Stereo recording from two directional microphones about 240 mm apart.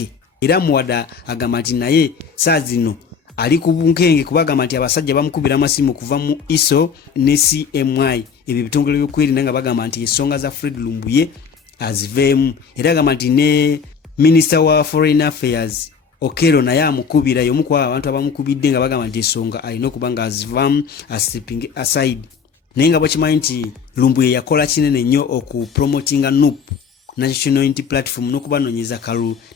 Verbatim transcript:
era muwada agamba nti naye saazino ali ku bunkenge kubagamba nti abasajja bamukubira amasimu kuva mu I S O ne C M I ebyo bitongole by'okwerinda nga bagamba nti ensonga za Fred Lumbuye aziveemu era agamba nti ne Minister wa Foreign Affairs Okello naye amukubira yomu kwa abantu abamukubidde nga bagamba nti ensonga alina okuba nga azivaamu stepping aside naye nga bakimanyi nti Lumbuye yakola kinene nnyo oku promotinga N U P National Unity Platform n'okubanonyeza kalulu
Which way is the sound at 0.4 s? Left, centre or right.
Left.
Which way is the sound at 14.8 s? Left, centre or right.
Left.